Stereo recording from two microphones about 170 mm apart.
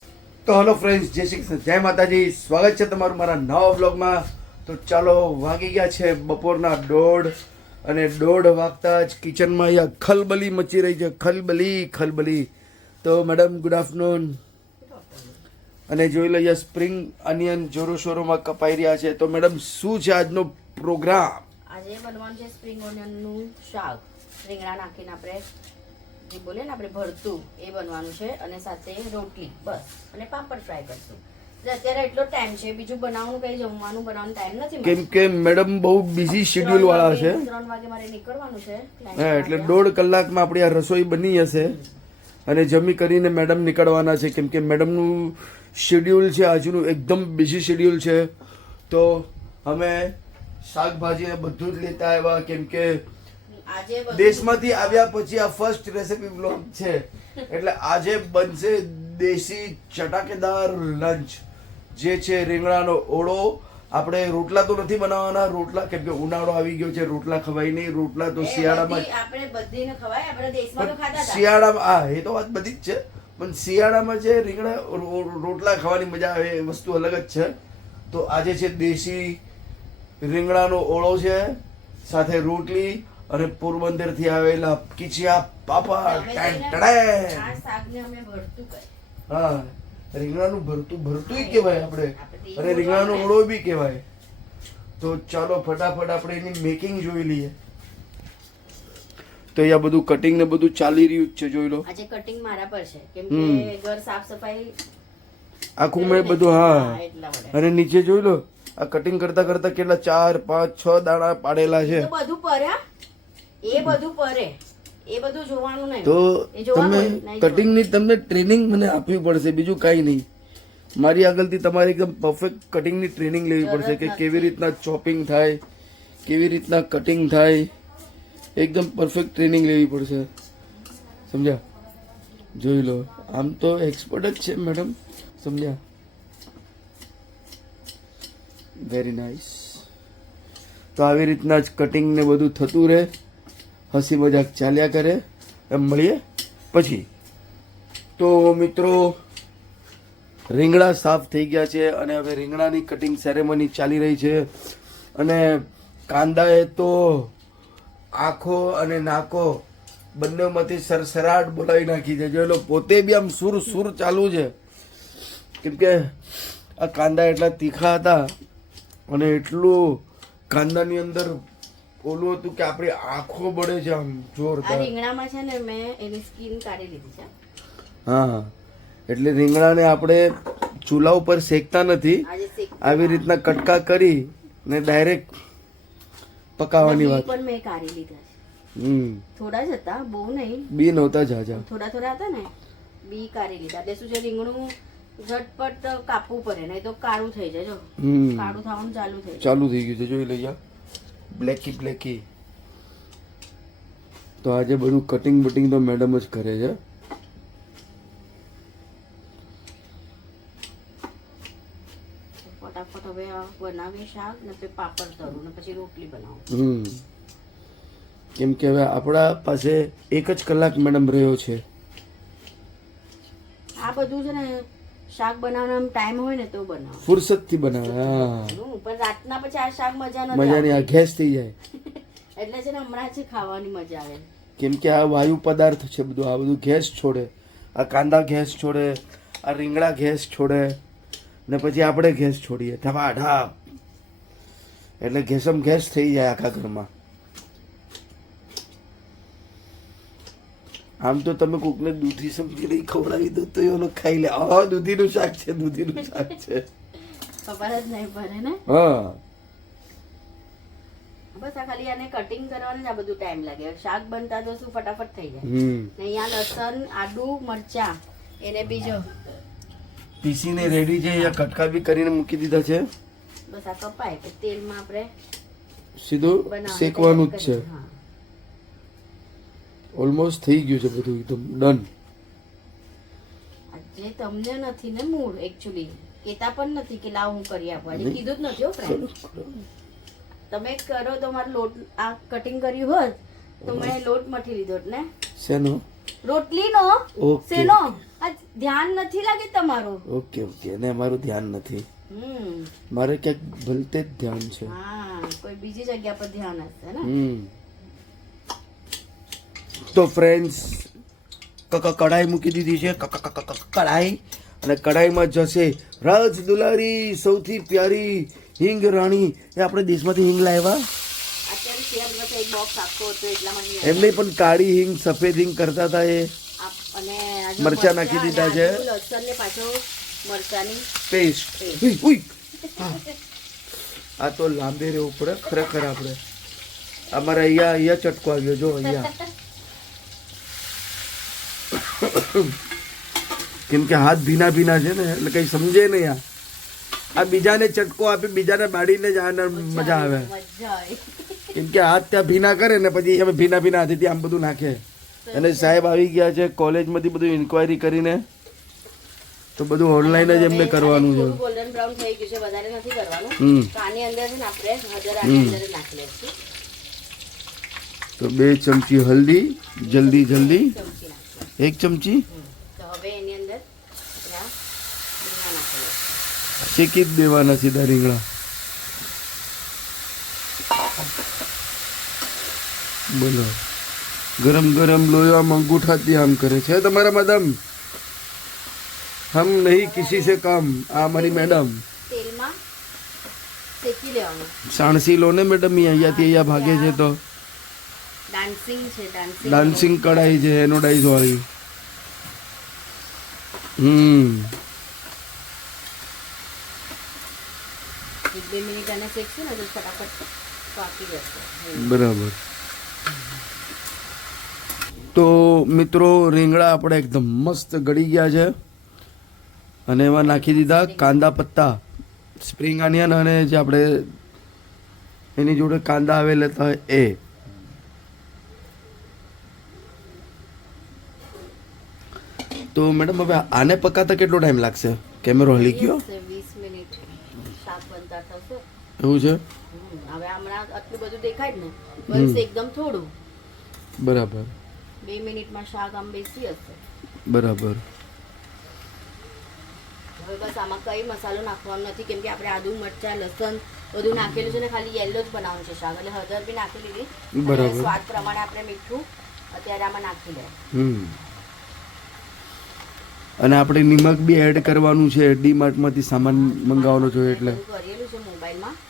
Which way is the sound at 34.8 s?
10° right (ahead or behind).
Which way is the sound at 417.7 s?
25° left (ahead or behind).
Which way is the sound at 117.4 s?
30° right (ahead or behind).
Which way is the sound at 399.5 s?
60° left (ahead or behind).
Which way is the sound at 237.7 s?
15° right (ahead or behind).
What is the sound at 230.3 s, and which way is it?
Speech, 30° right (ahead or behind).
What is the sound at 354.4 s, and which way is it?
A man's voice, 20° left (ahead or behind).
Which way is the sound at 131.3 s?
25° right (ahead or behind).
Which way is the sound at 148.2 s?
10° left (ahead or behind).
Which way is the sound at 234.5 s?
25° right (ahead or behind).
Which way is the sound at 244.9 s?
20° right (ahead or behind).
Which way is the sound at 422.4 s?
45° left (ahead or behind).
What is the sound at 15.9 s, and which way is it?
A man's voice, 20° right (ahead or behind).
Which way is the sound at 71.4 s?
Centre (ahead or behind).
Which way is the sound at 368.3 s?
15° left (ahead or behind).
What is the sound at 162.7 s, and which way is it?
Speech, 40° left (ahead or behind).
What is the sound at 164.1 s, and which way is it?
Speech, 5° right (ahead or behind).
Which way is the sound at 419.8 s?
35° left (ahead or behind).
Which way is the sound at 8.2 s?
20° left (ahead or behind).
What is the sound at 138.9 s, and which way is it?
Speech, 25° right (ahead or behind).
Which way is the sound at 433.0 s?
25° left (ahead or behind).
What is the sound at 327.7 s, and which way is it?
Speech, centre (ahead or behind).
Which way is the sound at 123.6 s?
5° right (ahead or behind).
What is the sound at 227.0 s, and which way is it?
Speech, 30° right (ahead or behind).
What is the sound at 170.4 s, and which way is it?
Speech, 90° left.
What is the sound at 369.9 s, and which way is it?
Speech, 45° left (ahead or behind).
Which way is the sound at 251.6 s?
10° right (ahead or behind).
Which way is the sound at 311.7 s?
5° left (ahead or behind).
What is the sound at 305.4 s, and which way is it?
Speech, 10° left (ahead or behind).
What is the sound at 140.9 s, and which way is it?
Speech, 15° right (ahead or behind).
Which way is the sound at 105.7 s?
10° right (ahead or behind).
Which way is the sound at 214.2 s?
15° left (ahead or behind).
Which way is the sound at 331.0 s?
Centre (ahead or behind).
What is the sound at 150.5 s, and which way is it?
Speech, 5° right (ahead or behind).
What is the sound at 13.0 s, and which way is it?
Speech, 25° right (ahead or behind).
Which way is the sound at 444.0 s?
30° left (ahead or behind).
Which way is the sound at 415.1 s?
55° left (ahead or behind).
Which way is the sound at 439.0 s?
35° left (ahead or behind).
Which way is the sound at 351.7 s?
30° left (ahead or behind).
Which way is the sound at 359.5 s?
15° left (ahead or behind).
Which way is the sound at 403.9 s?
60° left (ahead or behind).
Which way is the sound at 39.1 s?
5° right (ahead or behind).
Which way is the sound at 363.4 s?
50° left (ahead or behind).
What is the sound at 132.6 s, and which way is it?
Speech, 30° right (ahead or behind).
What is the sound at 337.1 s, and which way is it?
Speech, 10° left (ahead or behind).